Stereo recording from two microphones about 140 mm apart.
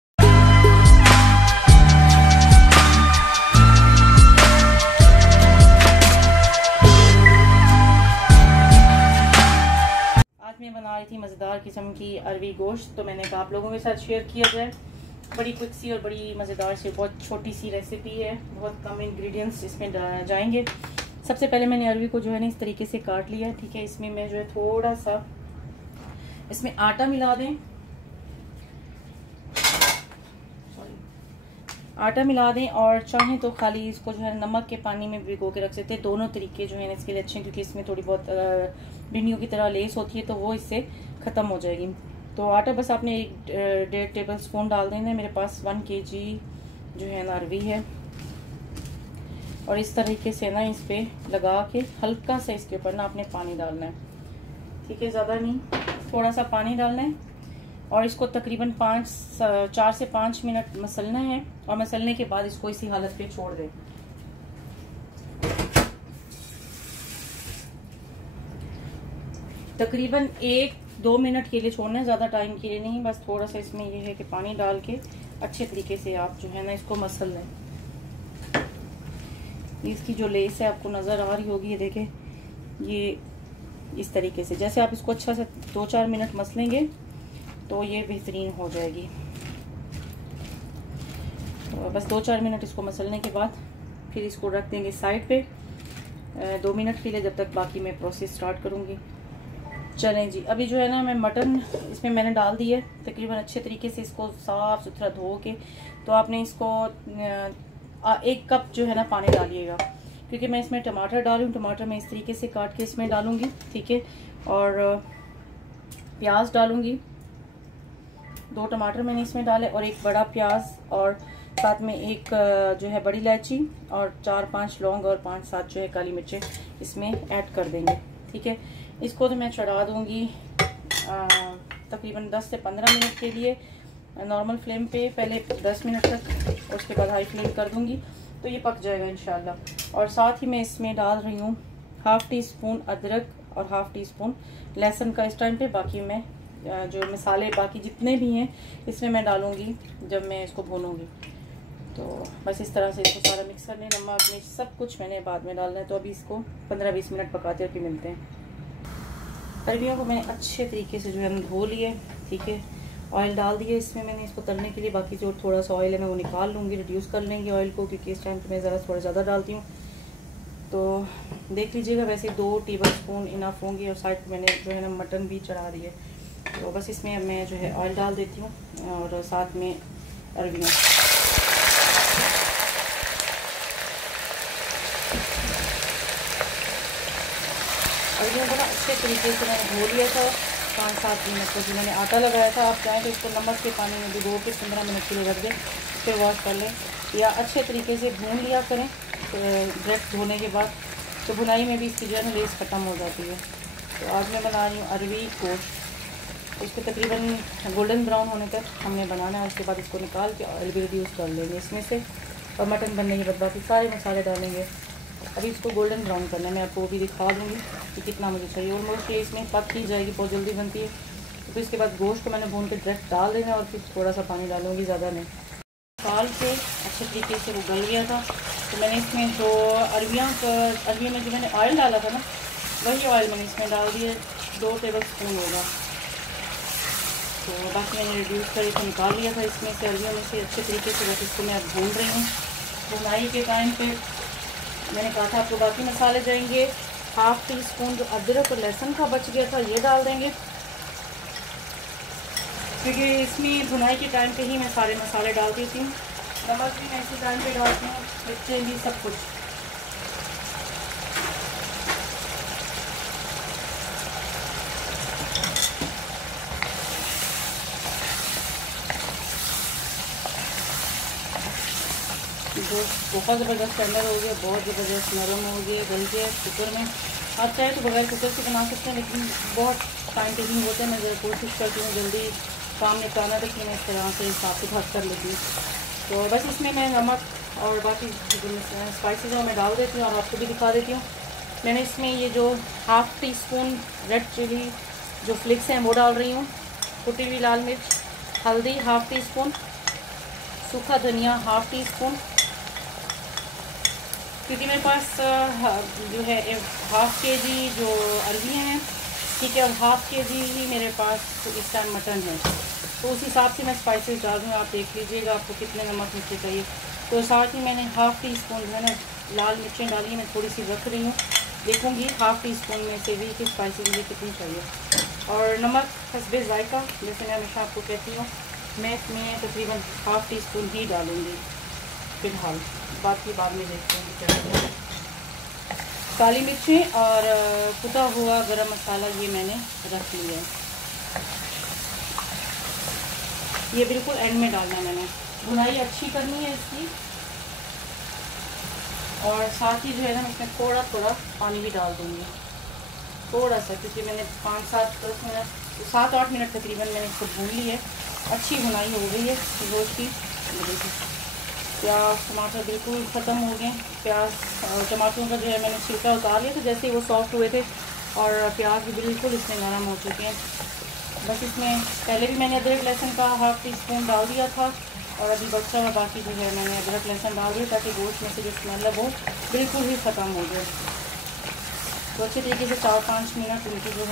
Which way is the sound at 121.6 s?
35° left (ahead or behind).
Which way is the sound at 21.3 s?
40° left (ahead or behind).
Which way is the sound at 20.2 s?
55° left (ahead or behind).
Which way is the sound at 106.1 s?
35° left (ahead or behind).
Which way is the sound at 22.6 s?
40° left (ahead or behind).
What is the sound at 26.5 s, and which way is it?
A woman's voice, 75° left (ahead or behind).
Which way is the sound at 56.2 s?
55° left (ahead or behind).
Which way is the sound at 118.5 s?
30° left (ahead or behind).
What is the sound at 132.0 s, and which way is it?
Speech, 35° left (ahead or behind).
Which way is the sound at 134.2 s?
35° left (ahead or behind).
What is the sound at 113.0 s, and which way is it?
Speech, 40° left (ahead or behind).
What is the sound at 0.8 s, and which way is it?
Music, centre (ahead or behind).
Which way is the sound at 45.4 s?
45° left (ahead or behind).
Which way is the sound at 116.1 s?
30° left (ahead or behind).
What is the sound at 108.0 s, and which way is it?
A woman's voice, 45° left (ahead or behind).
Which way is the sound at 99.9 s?
35° left (ahead or behind).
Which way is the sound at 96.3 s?
35° left (ahead or behind).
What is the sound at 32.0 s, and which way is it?
A woman's voice, 70° left (ahead or behind).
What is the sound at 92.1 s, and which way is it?
A woman's voice, 50° left (ahead or behind).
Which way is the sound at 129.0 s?
35° left (ahead or behind).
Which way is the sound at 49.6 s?
45° left (ahead or behind).